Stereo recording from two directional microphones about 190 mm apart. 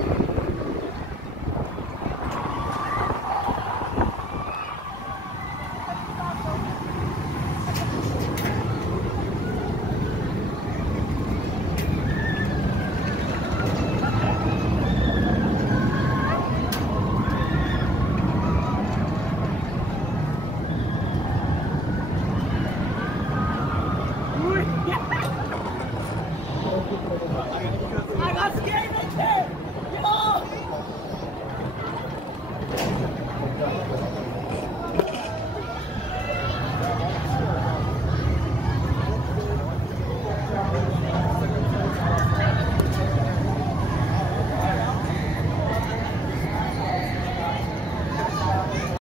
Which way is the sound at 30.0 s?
25° left (ahead or behind).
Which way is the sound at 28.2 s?
5° right (ahead or behind).